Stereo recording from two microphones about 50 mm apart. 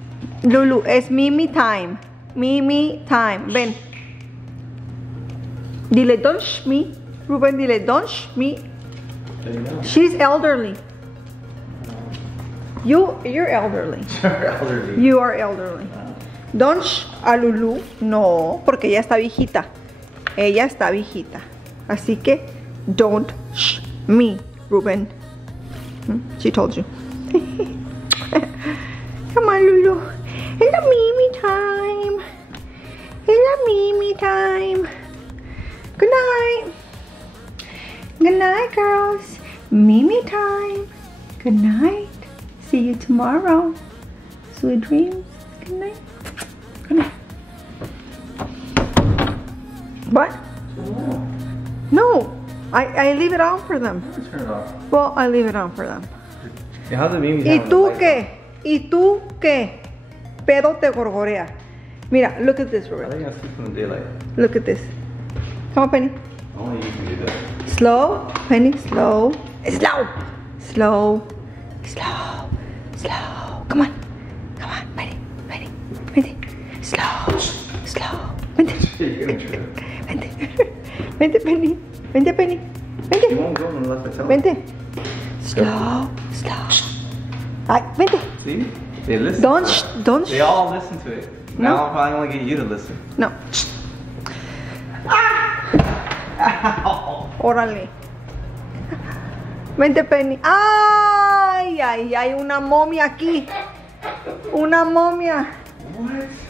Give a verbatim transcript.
Lulu, es Mimi time. Mimi time. Ven. Dile, don't sh me. Ruben, dile, don't sh me. She's elderly. You, you're elderly. You're elderly. You are elderly. Don't sh a Lulu. No, porque ella está viejita. Ella está viejita. Así que, don't sh me, Ruben. She told you. Come on, Lulu. It's a Mimi time. It's a Mimi time. Good night. Good night, girls. Mimi time. Good night. See you tomorrow. Sweet dreams. Good night. Good night. What? No. I, I leave it on for them. Turn it off. Well, I leave it on for them. ¿Y tú qué? ¿Y tú qué? Pedo te gorgorea. Mira, look at this, Robert. I think I sleep in the daylight. Look at this. Come on, Penny. Only you can do that. Slow, Penny, slow. Slow. Slow. Slow. Slow. Come on. Come on, Penny. Penny. Penny. Slow. Slow. Penny. Vente. Vente, Penny. Vente, Penny. Vente. You won't go unless I tell you. Vente. Slow. Slow. Ay, vente. See? They listen. Don't sh don't sh They all listen to it. No. Now I'm probably gonna get you to listen. No. Ah! Órale. Vente, Penny. Ay, ay, hay una momia aquí. Una momia. What?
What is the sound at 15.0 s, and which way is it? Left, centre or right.
A woman's voice, centre.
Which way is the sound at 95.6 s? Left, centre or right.
Right.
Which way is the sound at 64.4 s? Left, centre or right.
Centre.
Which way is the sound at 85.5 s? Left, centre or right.
Right.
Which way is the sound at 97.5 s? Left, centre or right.
Centre.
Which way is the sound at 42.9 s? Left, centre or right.
Centre.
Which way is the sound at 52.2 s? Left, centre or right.
Centre.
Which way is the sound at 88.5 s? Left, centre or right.
Right.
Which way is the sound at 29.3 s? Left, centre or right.
Centre.